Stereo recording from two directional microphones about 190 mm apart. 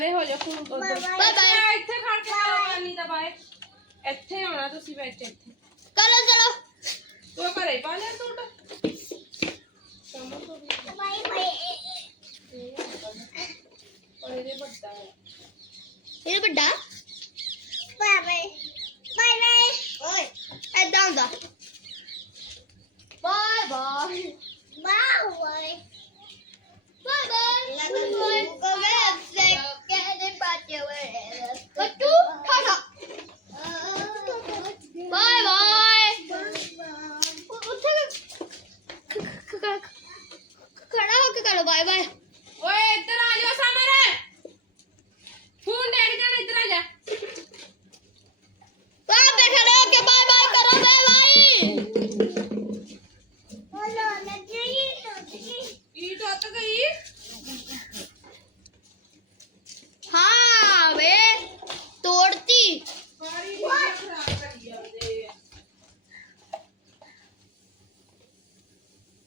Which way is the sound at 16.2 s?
40° left (ahead or behind).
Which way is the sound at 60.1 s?
60° left (ahead or behind).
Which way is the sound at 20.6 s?
60° left (ahead or behind).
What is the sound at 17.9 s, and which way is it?
A child's voice, 55° left (ahead or behind).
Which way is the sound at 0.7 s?
20° right (ahead or behind).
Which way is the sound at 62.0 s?
40° left (ahead or behind).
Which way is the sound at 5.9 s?
25° left (ahead or behind).